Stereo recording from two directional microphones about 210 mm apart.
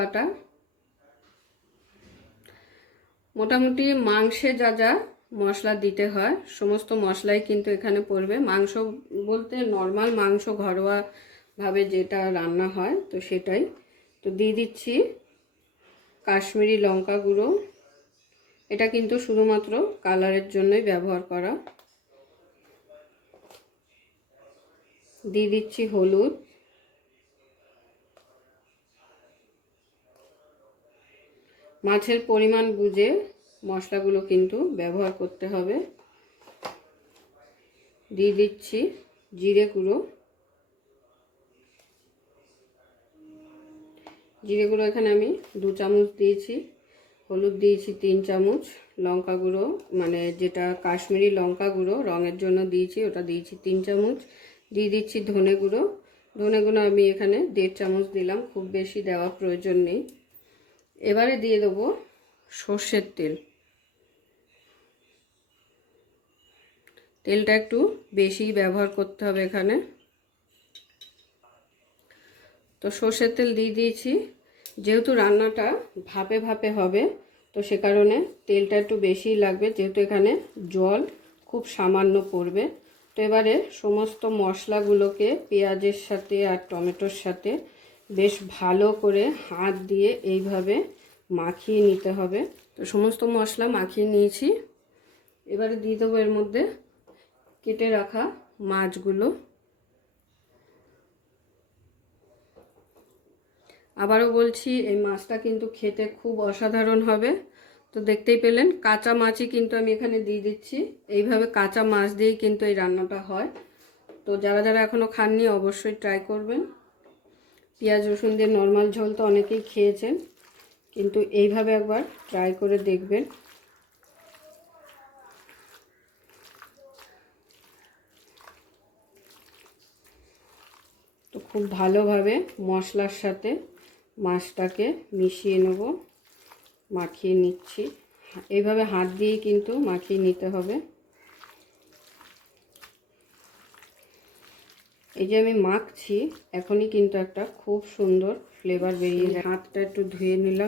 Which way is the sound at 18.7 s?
45° left (ahead or behind).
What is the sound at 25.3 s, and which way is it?
Speech, 45° left (ahead or behind).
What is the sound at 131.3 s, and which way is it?
Speech, 40° left (ahead or behind).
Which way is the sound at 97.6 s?
50° left (ahead or behind).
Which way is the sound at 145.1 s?
40° left (ahead or behind).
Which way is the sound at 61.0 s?
50° left (ahead or behind).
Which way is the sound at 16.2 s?
45° left (ahead or behind).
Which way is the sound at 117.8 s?
50° left (ahead or behind).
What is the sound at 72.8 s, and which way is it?
Speech, 45° left (ahead or behind).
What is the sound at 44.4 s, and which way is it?
Speech, 45° left (ahead or behind).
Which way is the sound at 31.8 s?
45° left (ahead or behind).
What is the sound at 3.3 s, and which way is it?
Speech, 50° left (ahead or behind).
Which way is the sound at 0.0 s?
50° left (ahead or behind).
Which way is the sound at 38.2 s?
45° left (ahead or behind).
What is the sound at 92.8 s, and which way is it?
Speech, 55° left (ahead or behind).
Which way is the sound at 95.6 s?
55° left (ahead or behind).